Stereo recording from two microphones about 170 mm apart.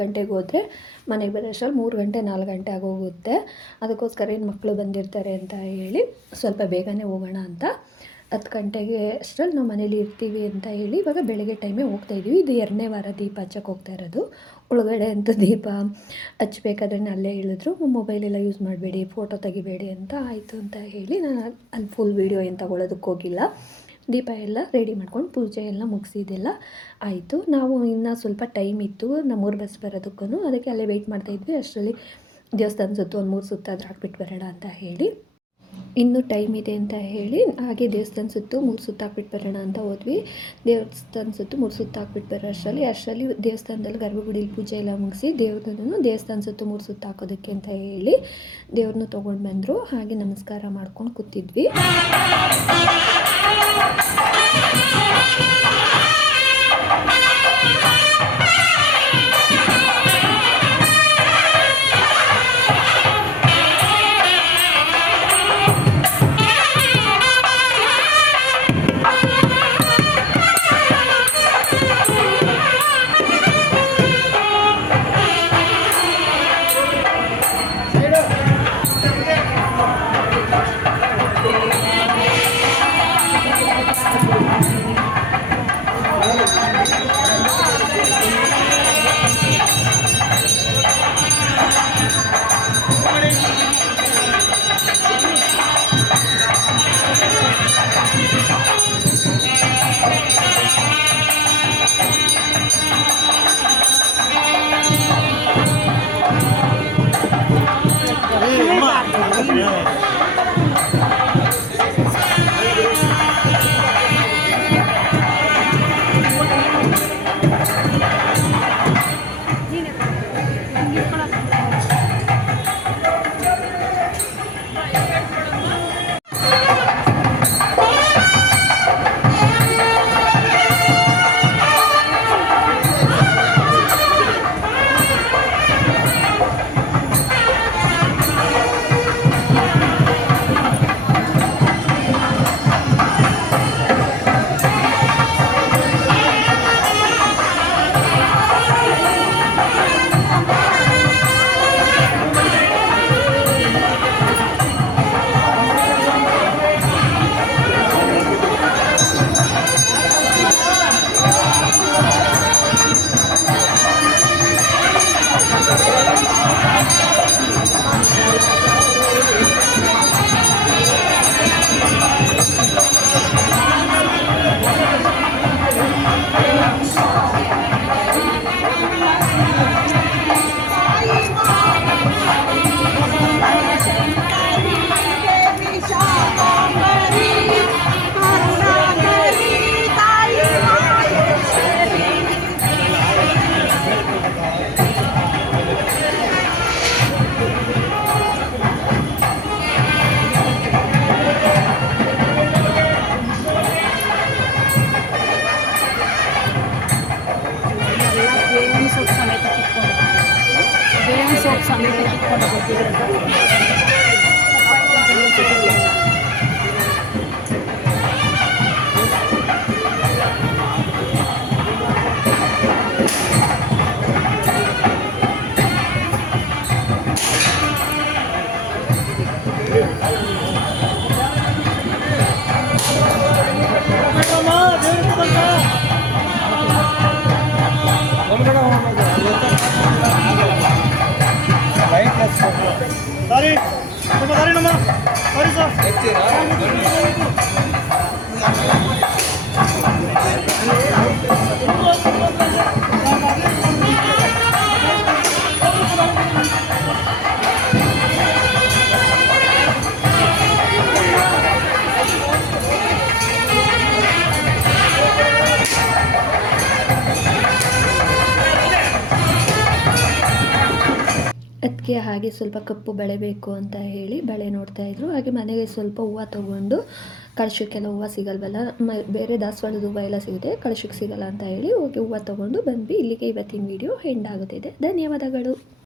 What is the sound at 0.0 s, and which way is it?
A woman's voice, 25° left (ahead or behind).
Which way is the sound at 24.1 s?
25° left (ahead or behind).